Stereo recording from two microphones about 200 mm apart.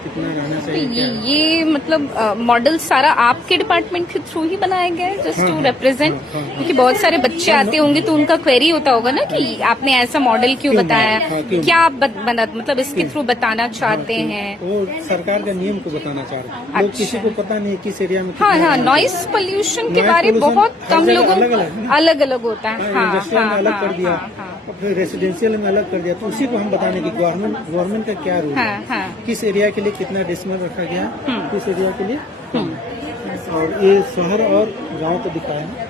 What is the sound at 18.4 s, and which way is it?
A woman's voice, centre (ahead or behind).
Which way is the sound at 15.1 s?
35° right (ahead or behind).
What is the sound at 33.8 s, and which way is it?
Speech, 40° right (ahead or behind).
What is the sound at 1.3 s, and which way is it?
A woman's voice, 5° left (ahead or behind).